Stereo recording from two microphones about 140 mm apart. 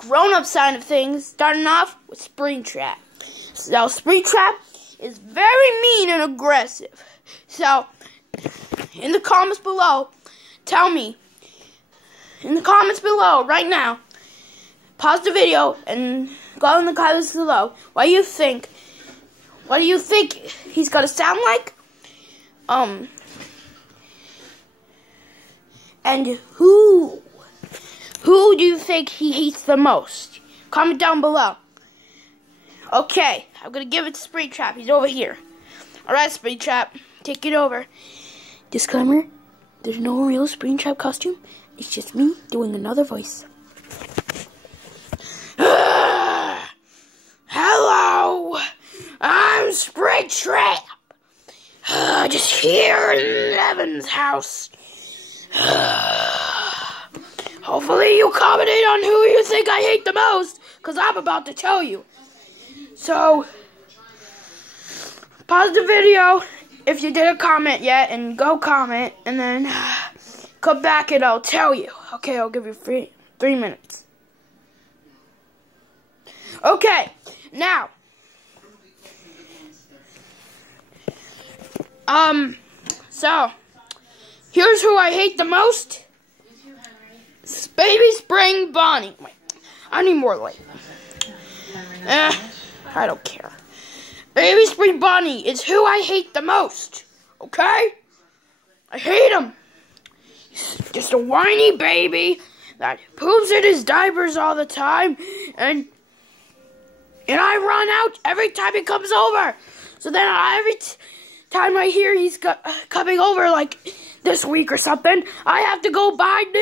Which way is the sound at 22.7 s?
10° right (ahead or behind).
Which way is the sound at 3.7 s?
10° right (ahead or behind).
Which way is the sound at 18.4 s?
Centre (ahead or behind).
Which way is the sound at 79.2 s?
15° right (ahead or behind).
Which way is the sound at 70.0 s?
20° right (ahead or behind).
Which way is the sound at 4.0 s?
20° right (ahead or behind).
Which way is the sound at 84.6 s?
10° right (ahead or behind).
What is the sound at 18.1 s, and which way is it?
A woman's voice, 10° left (ahead or behind).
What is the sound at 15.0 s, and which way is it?
A woman's voice, centre (ahead or behind).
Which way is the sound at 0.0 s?
Centre (ahead or behind).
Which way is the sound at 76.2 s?
20° right (ahead or behind).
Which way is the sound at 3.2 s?
30° right (ahead or behind).